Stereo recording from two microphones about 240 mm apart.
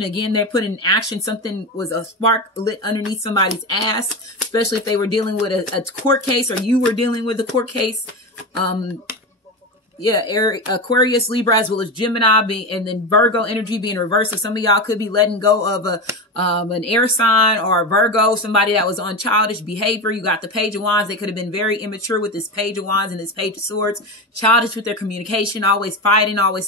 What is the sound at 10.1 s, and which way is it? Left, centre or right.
Speech, centre.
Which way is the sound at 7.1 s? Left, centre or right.
Centre.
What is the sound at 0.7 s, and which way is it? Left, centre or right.
Speech, centre.